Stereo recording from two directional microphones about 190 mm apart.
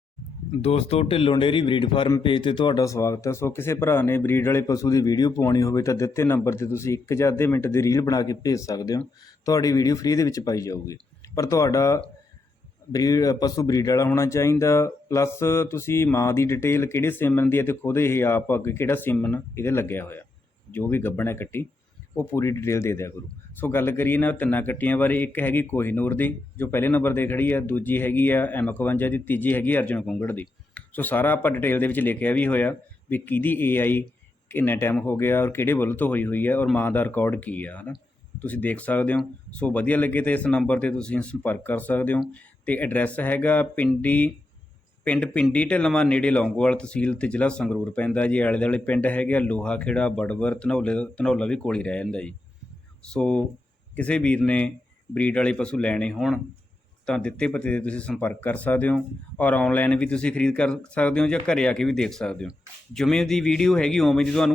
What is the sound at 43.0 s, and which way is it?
Speech, 10° left (ahead or behind).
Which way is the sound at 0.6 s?
30° left (ahead or behind).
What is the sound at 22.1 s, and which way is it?
Speech, 15° left (ahead or behind).